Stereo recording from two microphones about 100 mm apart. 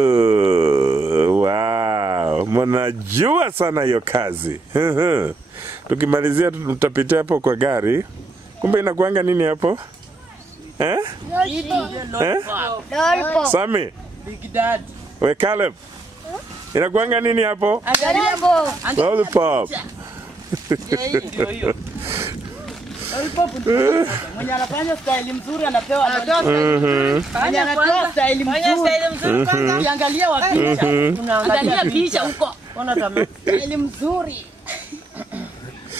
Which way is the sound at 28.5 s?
Centre (ahead or behind).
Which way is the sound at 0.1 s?
55° right (ahead or behind).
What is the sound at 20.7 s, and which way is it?
Speech, 40° right (ahead or behind).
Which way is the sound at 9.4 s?
40° right (ahead or behind).